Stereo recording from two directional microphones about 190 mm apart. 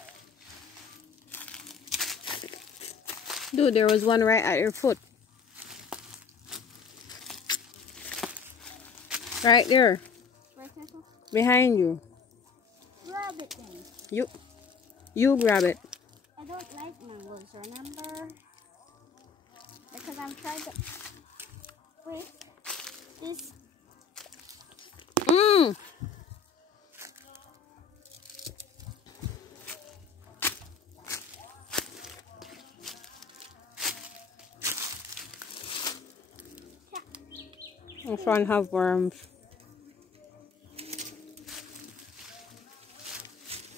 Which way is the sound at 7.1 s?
20° left (ahead or behind).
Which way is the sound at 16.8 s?
30° right (ahead or behind).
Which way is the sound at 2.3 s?
30° left (ahead or behind).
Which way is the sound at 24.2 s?
5° left (ahead or behind).